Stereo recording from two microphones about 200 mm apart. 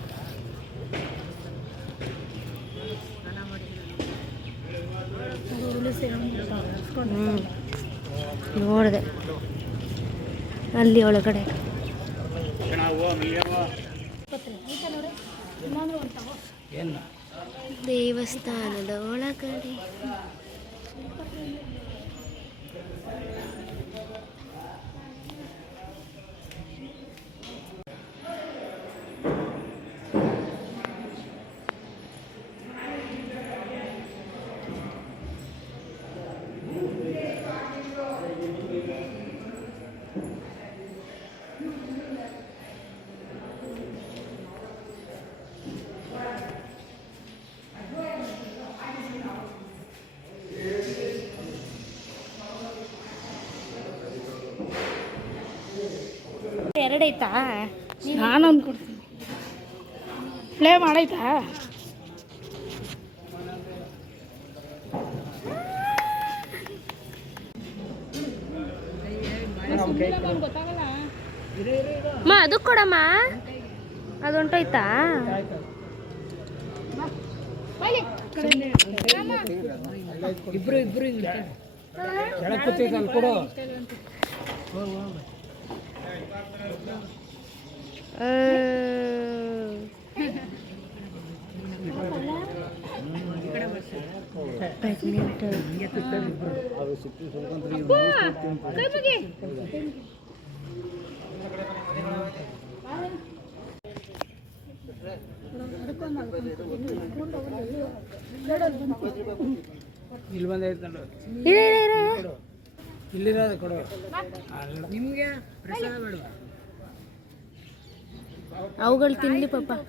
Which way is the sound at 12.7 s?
55° right (ahead or behind).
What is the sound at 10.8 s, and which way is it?
A woman's voice, 10° left (ahead or behind).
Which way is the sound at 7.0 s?
55° left (ahead or behind).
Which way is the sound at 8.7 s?
Centre (ahead or behind).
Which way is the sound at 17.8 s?
Centre (ahead or behind).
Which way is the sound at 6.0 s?
50° left (ahead or behind).